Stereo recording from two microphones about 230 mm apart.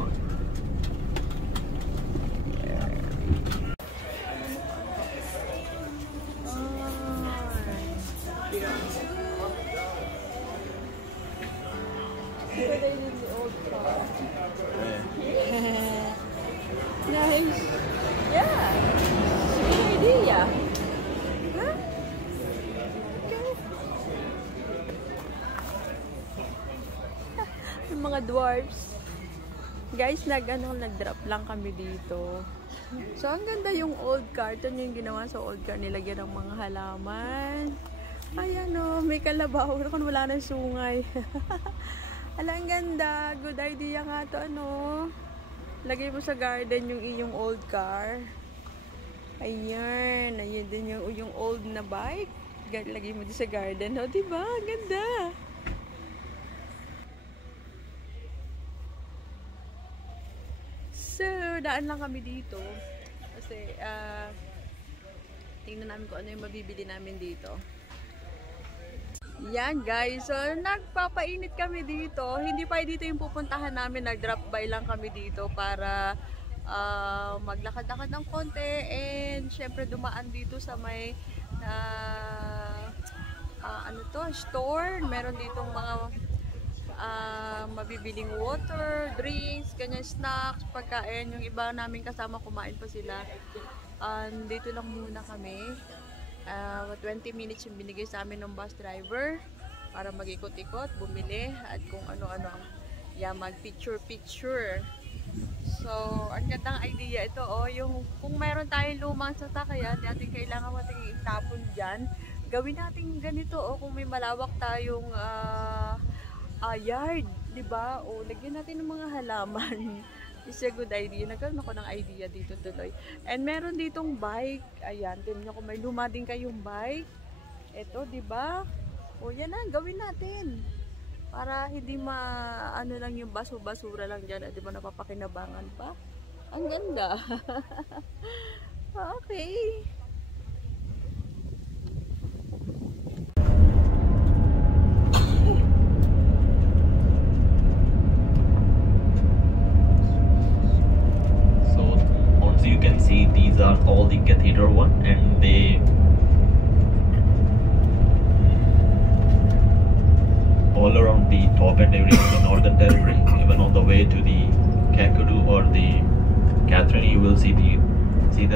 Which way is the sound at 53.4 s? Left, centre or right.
Centre.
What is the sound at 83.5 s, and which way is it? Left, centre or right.
Speech, centre.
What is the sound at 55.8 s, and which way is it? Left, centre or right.
Vehicle, right.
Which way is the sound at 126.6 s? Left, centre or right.
Centre.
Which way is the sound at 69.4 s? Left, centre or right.
Centre.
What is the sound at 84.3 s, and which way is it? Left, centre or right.
Speech, centre.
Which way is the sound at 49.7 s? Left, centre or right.
Centre.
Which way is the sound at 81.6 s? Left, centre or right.
Centre.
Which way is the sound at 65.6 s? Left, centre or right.
Centre.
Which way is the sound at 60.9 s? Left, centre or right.
Centre.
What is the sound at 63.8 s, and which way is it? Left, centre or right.
Speech, centre.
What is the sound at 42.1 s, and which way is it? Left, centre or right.
Speech, centre.